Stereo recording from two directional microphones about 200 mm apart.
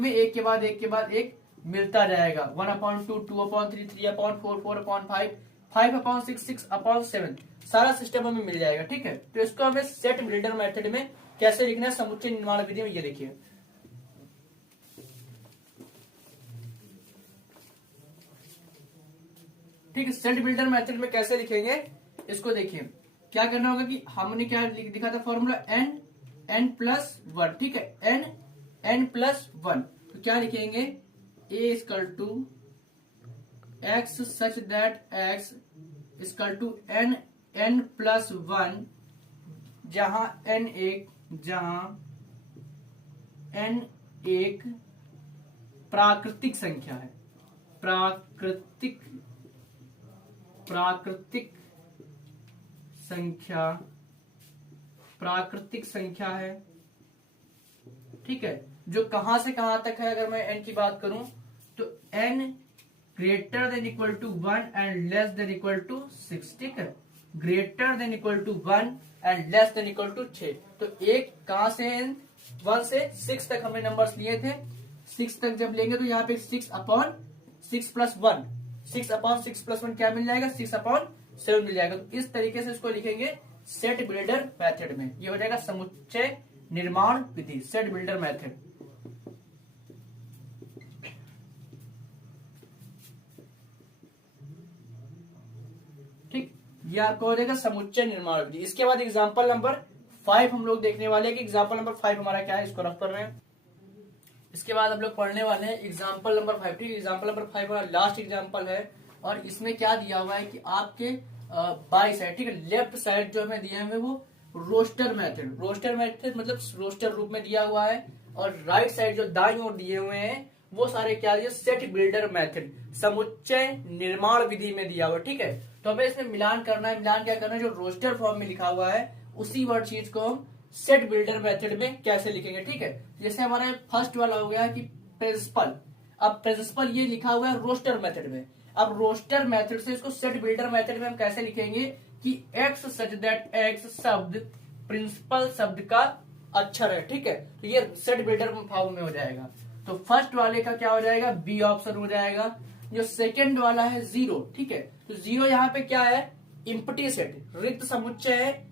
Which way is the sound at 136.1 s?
25° left (ahead or behind).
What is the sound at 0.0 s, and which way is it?
Speech, 15° left (ahead or behind).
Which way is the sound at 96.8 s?
15° left (ahead or behind).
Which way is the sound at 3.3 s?
20° left (ahead or behind).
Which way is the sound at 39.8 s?
20° left (ahead or behind).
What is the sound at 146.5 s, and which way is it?
Speech, 20° left (ahead or behind).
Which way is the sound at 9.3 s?
10° left (ahead or behind).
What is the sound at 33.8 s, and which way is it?
A woman's voice, 20° left (ahead or behind).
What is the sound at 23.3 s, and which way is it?
A woman's voice, 20° left (ahead or behind).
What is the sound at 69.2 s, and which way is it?
Speech, 10° left (ahead or behind).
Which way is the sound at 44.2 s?
10° left (ahead or behind).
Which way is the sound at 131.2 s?
25° left (ahead or behind).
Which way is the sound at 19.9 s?
15° left (ahead or behind).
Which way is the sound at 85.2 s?
10° left (ahead or behind).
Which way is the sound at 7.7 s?
25° left (ahead or behind).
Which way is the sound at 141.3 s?
15° left (ahead or behind).